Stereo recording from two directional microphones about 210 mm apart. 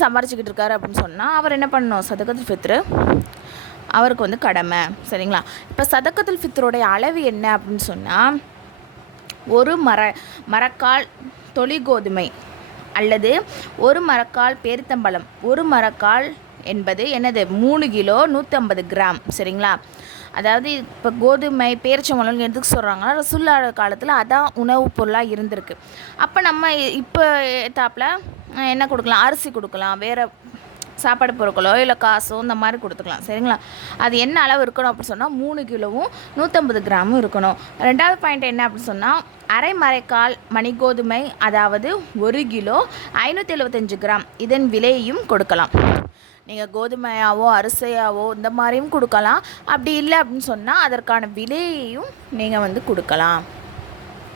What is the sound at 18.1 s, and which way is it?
Speech, 45° right (ahead or behind).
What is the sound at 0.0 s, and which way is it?
A woman's voice, 50° right (ahead or behind).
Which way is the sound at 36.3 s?
40° right (ahead or behind).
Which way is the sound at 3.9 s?
50° right (ahead or behind).